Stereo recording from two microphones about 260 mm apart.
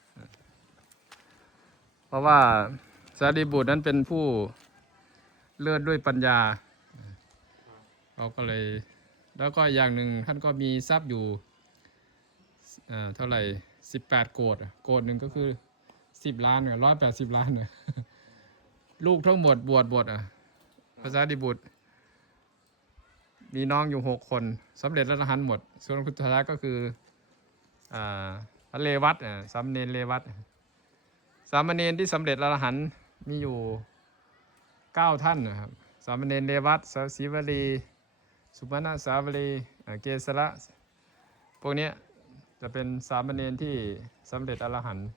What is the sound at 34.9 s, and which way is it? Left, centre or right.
Speech, centre.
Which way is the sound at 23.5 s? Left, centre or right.
Centre.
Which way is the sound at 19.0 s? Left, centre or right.
Right.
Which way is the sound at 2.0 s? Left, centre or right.
Centre.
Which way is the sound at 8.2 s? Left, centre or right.
Centre.